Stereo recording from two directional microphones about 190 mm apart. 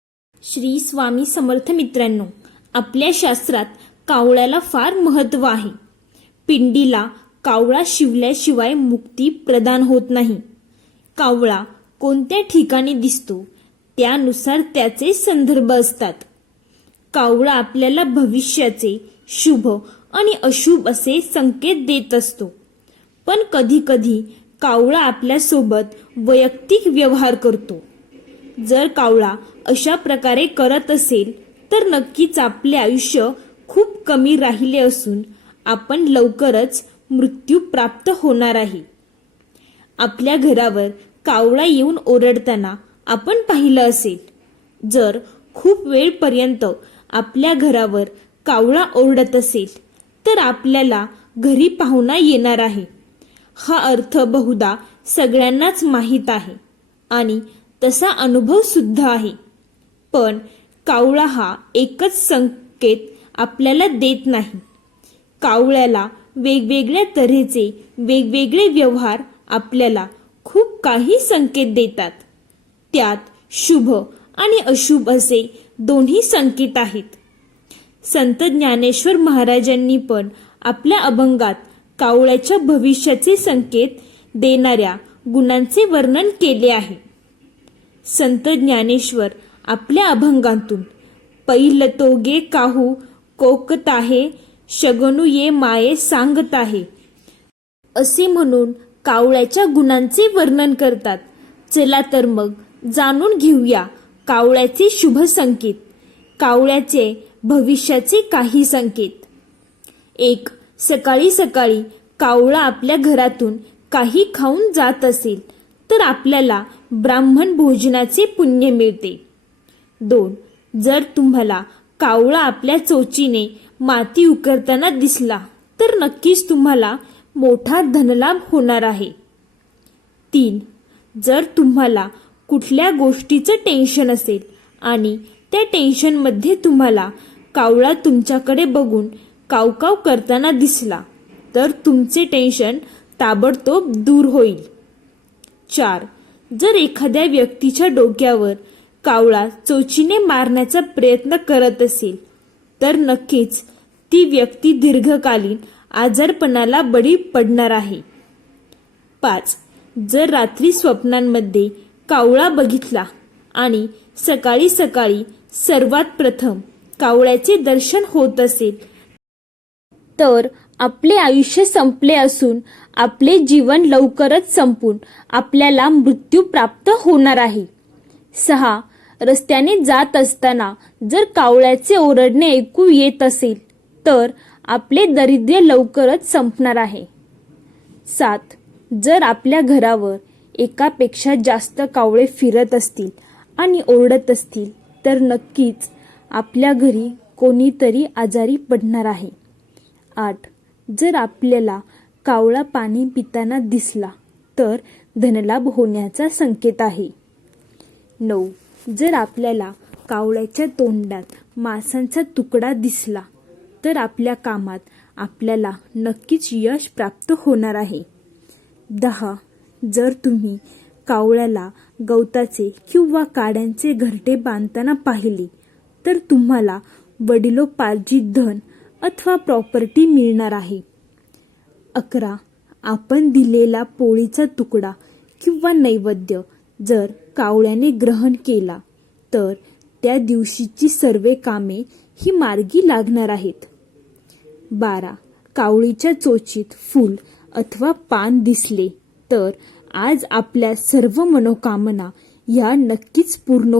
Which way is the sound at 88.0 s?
30° left (ahead or behind).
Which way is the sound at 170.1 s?
10° left (ahead or behind).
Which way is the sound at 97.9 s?
20° left (ahead or behind).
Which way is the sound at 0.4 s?
25° left (ahead or behind).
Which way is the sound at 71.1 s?
30° left (ahead or behind).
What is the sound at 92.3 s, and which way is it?
A woman's voice, 30° left (ahead or behind).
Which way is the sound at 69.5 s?
35° left (ahead or behind).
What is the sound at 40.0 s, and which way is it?
A woman's voice, 35° left (ahead or behind).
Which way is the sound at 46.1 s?
35° left (ahead or behind).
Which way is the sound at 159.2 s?
25° left (ahead or behind).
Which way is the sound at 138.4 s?
25° left (ahead or behind).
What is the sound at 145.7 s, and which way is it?
A woman's voice, 25° left (ahead or behind).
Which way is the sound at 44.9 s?
35° left (ahead or behind).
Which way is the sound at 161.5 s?
25° left (ahead or behind).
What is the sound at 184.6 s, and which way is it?
A woman's voice, 5° left (ahead or behind).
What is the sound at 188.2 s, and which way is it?
A woman's voice, 5° left (ahead or behind).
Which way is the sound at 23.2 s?
35° left (ahead or behind).